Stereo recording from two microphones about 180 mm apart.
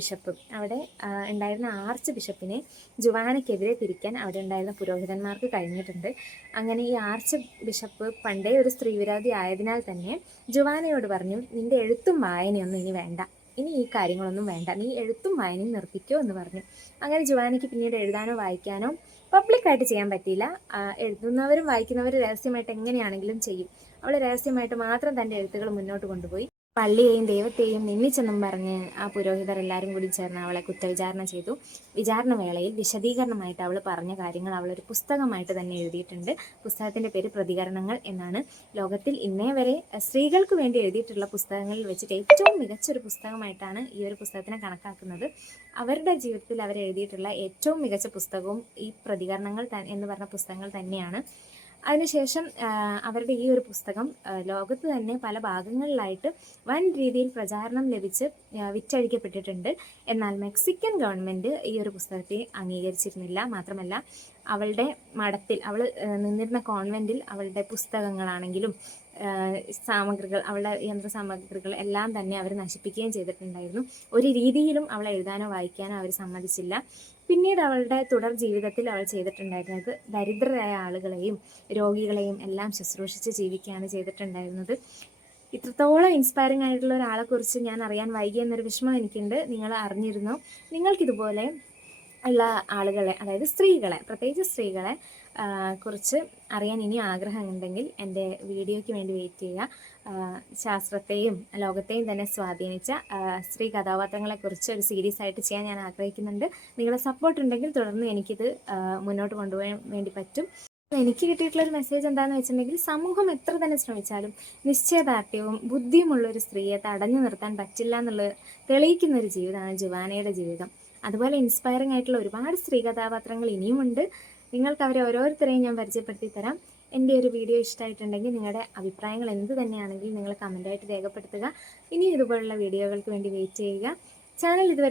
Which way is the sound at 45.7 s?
15° right (ahead or behind).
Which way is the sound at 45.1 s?
15° right (ahead or behind).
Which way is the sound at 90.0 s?
15° right (ahead or behind).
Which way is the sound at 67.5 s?
15° right (ahead or behind).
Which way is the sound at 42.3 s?
5° left (ahead or behind).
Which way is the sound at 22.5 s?
20° right (ahead or behind).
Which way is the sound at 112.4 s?
15° right (ahead or behind).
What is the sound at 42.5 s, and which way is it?
A woman's voice, 15° right (ahead or behind).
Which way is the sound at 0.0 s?
10° right (ahead or behind).